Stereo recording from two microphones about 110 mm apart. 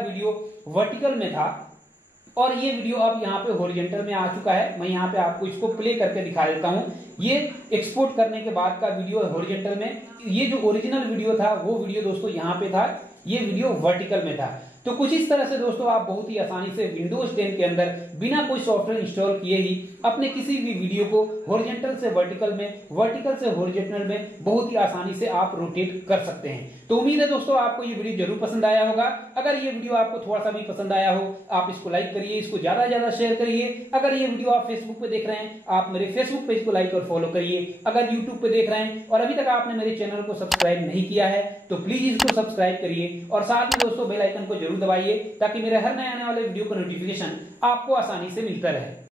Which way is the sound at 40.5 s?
Centre (ahead or behind).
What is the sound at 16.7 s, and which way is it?
A man's voice, 15° right (ahead or behind).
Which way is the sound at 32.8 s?
15° right (ahead or behind).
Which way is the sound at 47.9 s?
15° right (ahead or behind).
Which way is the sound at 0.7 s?
15° right (ahead or behind).